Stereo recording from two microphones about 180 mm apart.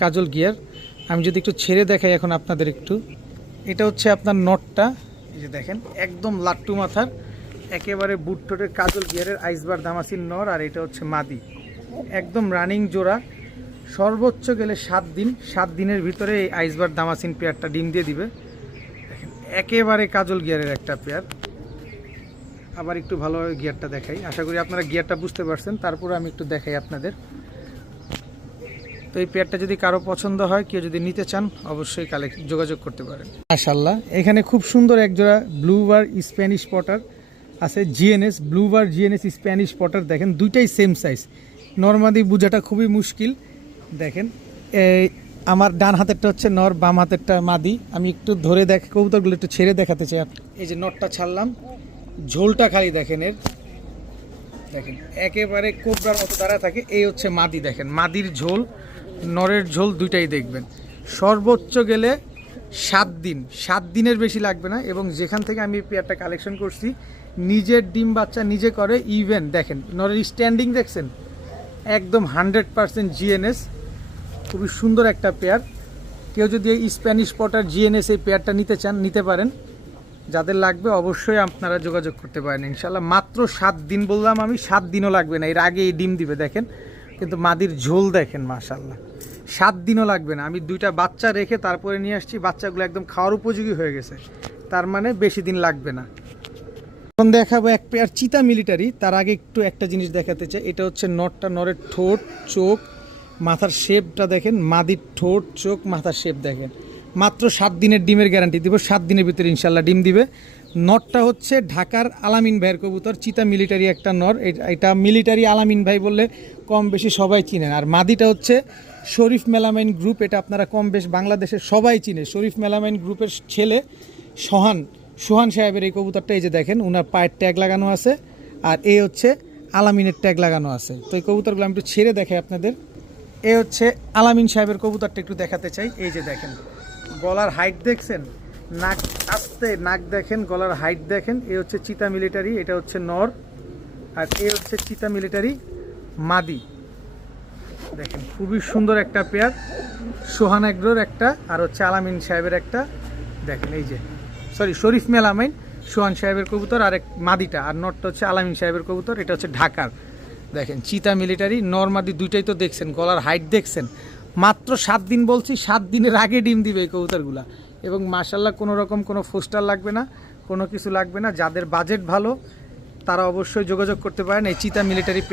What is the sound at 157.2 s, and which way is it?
Speech, 10° left (ahead or behind).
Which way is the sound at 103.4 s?
45° right (ahead or behind).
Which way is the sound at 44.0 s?
60° right (ahead or behind).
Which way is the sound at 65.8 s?
15° left (ahead or behind).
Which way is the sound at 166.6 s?
25° left (ahead or behind).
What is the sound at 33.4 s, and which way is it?
Speech, 55° right (ahead or behind).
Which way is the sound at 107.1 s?
45° right (ahead or behind).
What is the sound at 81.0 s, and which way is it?
Speech, 5° right (ahead or behind).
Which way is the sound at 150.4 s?
20° right (ahead or behind).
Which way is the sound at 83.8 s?
Centre (ahead or behind).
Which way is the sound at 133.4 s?
15° right (ahead or behind).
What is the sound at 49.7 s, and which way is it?
Speech, 40° right (ahead or behind).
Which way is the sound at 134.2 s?
35° right (ahead or behind).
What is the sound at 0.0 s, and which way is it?
A man's voice, 30° right (ahead or behind).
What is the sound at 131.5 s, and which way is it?
Speech, 50° right (ahead or behind).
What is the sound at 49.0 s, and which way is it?
Speech, 65° right (ahead or behind).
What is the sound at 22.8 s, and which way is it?
Speech, 5° left (ahead or behind).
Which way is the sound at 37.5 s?
90° right.